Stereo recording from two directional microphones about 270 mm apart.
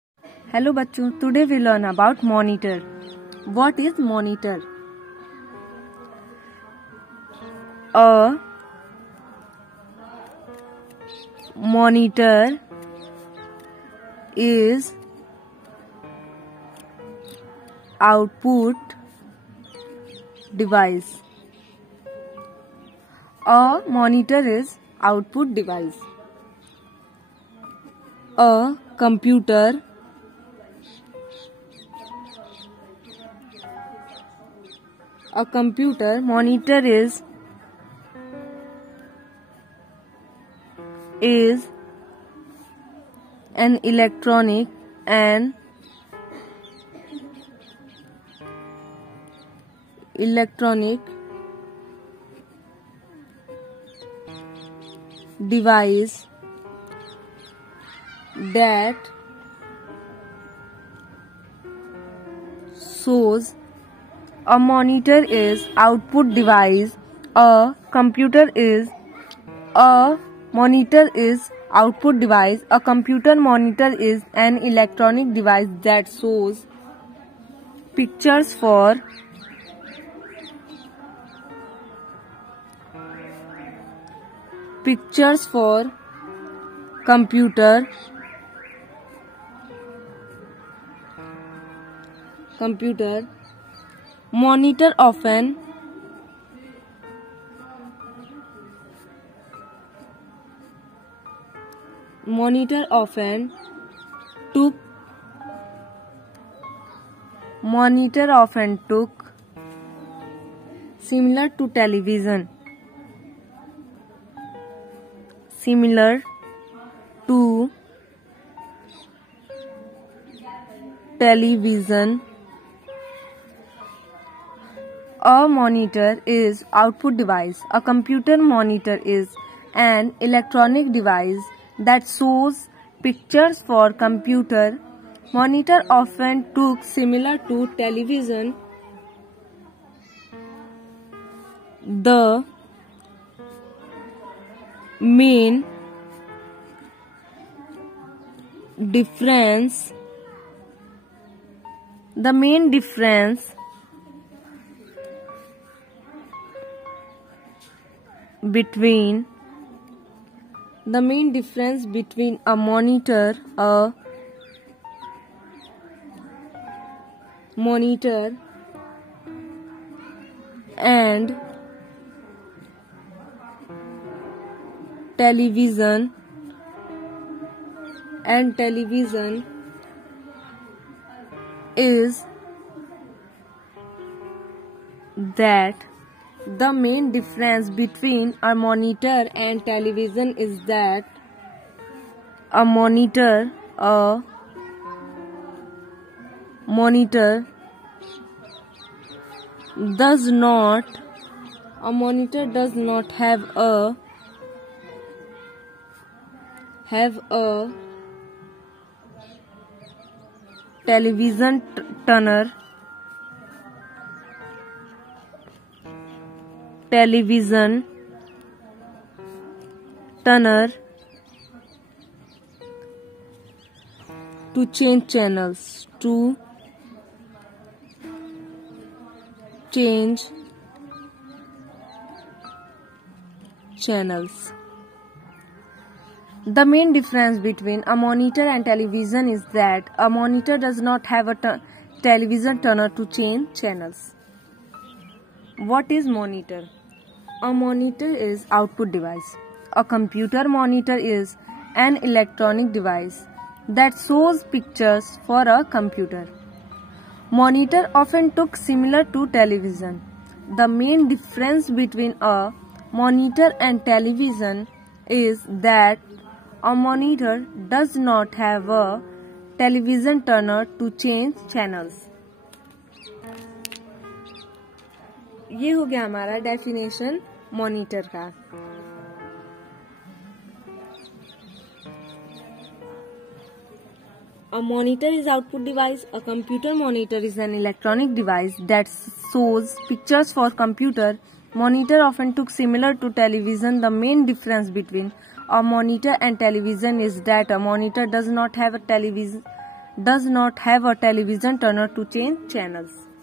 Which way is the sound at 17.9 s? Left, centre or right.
Centre.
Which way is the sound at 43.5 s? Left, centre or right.
Centre.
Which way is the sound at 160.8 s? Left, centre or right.
Centre.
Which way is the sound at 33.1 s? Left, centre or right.
Left.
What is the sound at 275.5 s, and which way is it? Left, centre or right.
A woman's voice, centre.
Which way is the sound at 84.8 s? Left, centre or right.
Centre.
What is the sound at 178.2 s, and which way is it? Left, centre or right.
Speech, centre.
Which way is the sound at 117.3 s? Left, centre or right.
Centre.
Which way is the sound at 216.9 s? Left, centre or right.
Centre.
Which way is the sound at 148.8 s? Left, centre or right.
Left.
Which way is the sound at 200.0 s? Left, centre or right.
Centre.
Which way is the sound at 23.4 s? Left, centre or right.
Centre.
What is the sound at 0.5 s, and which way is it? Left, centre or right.
Speech, centre.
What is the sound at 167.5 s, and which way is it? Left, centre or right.
Speech, centre.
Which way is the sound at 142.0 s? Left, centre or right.
Left.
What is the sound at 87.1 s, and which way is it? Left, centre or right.
Speech, centre.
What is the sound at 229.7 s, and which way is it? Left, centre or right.
A woman's voice, centre.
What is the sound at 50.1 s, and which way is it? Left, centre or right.
A woman's voice, centre.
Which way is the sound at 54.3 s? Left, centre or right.
Left.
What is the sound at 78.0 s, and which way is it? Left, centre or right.
Speech, centre.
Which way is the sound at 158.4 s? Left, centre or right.
Centre.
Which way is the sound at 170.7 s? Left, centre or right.
Centre.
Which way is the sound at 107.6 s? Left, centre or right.
Centre.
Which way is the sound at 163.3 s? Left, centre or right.
Centre.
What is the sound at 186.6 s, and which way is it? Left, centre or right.
Music, centre.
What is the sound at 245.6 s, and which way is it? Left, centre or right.
A woman's voice, centre.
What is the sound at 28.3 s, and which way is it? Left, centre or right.
A woman's voice, centre.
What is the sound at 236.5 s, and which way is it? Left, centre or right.
A woman's voice, centre.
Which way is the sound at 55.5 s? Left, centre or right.
Centre.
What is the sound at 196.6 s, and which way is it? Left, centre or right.
Music, centre.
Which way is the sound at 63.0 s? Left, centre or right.
Centre.